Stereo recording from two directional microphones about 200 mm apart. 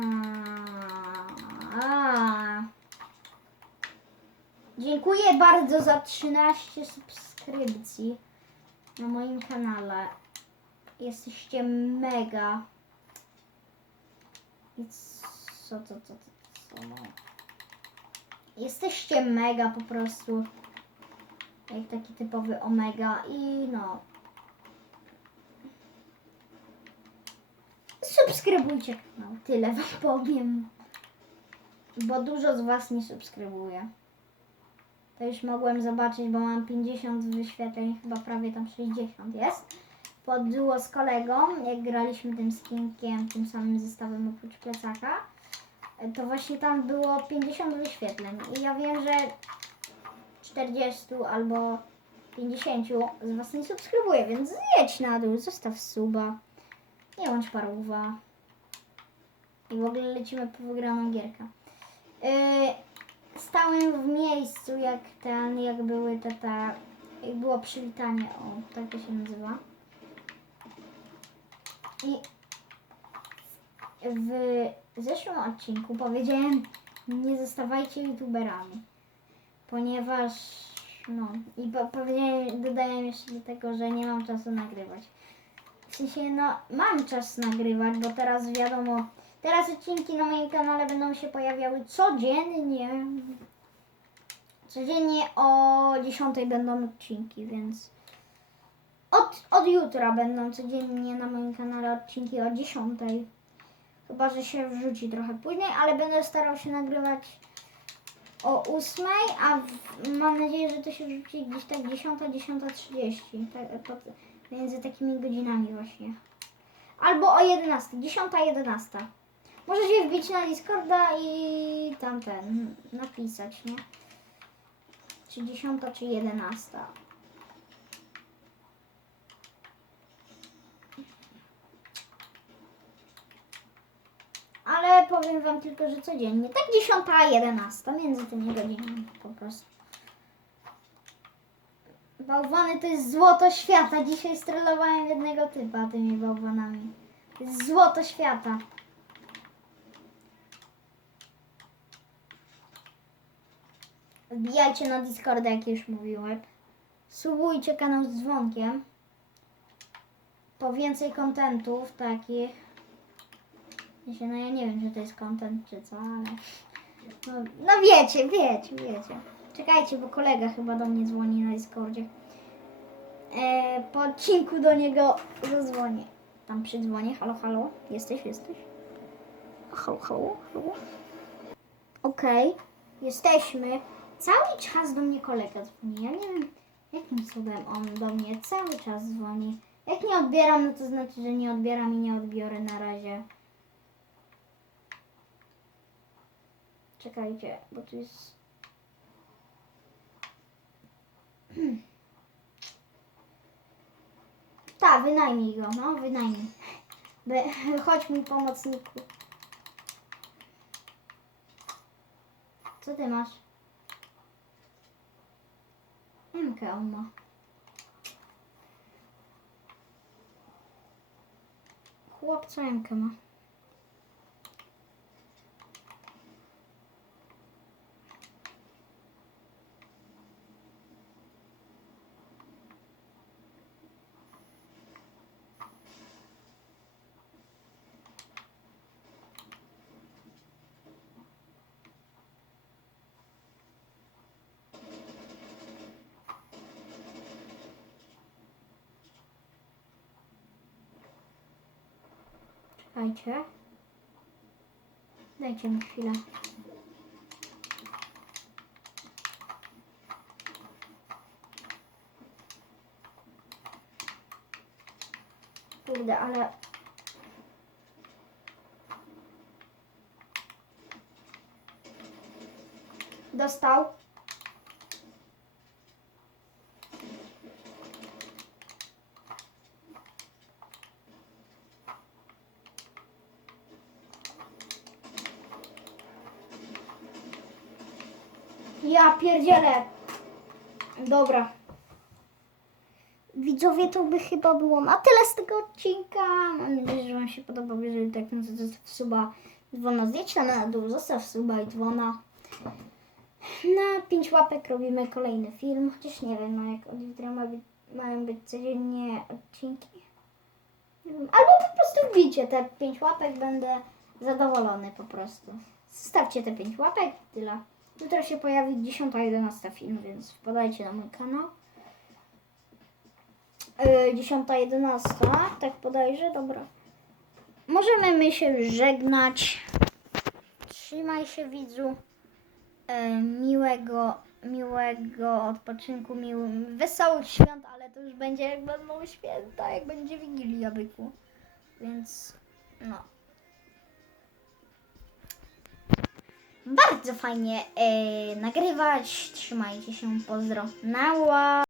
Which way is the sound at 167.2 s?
55° right (ahead or behind).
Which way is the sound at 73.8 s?
55° right (ahead or behind).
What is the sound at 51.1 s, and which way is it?
Speech, 50° right (ahead or behind).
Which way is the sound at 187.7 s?
50° right (ahead or behind).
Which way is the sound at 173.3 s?
50° right (ahead or behind).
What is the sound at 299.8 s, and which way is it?
A child's voice, 30° right (ahead or behind).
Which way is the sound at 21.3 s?
55° right (ahead or behind).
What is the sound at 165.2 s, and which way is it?
Speech, 50° right (ahead or behind).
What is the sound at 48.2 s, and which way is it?
Speech, 50° right (ahead or behind).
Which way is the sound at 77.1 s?
55° right (ahead or behind).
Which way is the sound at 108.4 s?
50° right (ahead or behind).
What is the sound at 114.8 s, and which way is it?
A woman's voice, 50° right (ahead or behind).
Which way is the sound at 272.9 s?
55° right (ahead or behind).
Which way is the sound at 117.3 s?
50° right (ahead or behind).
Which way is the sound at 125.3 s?
50° right (ahead or behind).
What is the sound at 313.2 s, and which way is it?
Speech, 45° right (ahead or behind).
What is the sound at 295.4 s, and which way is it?
A child's voice, 45° right (ahead or behind).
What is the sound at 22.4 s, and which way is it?
A child's voice, 55° right (ahead or behind).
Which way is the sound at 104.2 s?
50° right (ahead or behind).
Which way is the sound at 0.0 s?
50° right (ahead or behind).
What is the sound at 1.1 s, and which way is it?
Music, 50° right (ahead or behind).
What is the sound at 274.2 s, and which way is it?
Typing, 50° right (ahead or behind).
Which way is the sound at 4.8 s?
55° right (ahead or behind).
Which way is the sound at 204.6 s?
55° right (ahead or behind).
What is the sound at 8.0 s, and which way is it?
A child's voice, 55° right (ahead or behind).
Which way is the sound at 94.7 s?
60° right (ahead or behind).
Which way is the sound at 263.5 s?
50° right (ahead or behind).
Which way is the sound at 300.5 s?
50° right (ahead or behind).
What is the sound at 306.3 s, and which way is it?
Speech, 40° right (ahead or behind).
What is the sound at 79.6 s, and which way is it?
Speech, 55° right (ahead or behind).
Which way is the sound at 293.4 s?
35° right (ahead or behind).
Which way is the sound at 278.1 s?
50° right (ahead or behind).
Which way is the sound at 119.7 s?
50° right (ahead or behind).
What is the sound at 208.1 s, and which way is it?
Typing, 50° right (ahead or behind).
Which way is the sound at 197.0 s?
55° right (ahead or behind).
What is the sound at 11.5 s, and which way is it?
A child's voice, 55° right (ahead or behind).